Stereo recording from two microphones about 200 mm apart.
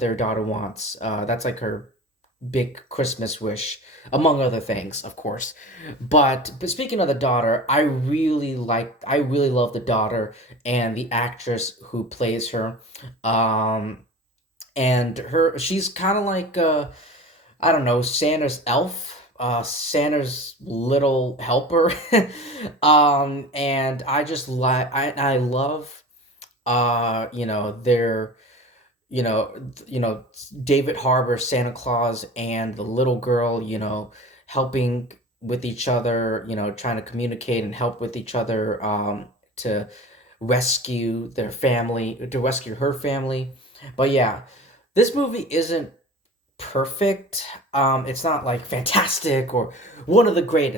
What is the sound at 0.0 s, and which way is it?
Speech, 35° left (ahead or behind).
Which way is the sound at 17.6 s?
30° left (ahead or behind).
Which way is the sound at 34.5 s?
35° left (ahead or behind).